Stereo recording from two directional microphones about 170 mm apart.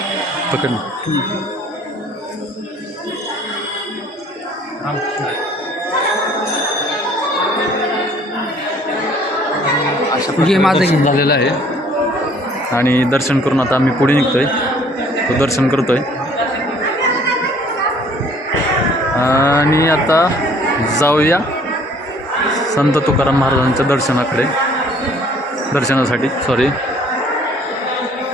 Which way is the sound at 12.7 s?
10° left (ahead or behind).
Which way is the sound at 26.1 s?
5° left (ahead or behind).